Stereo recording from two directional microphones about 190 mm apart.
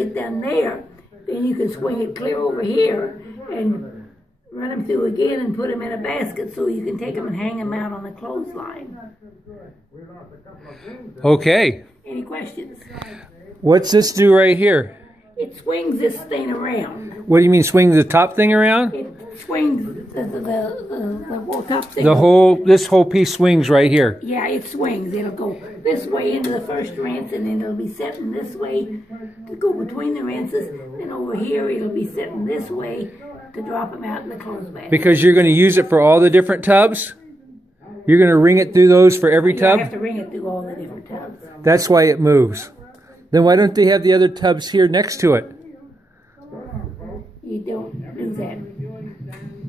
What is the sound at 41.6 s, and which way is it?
A man's voice, 15° right (ahead or behind).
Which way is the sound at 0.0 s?
10° left (ahead or behind).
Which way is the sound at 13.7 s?
20° right (ahead or behind).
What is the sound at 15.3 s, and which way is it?
A woman's voice, 30° left (ahead or behind).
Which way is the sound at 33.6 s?
Centre (ahead or behind).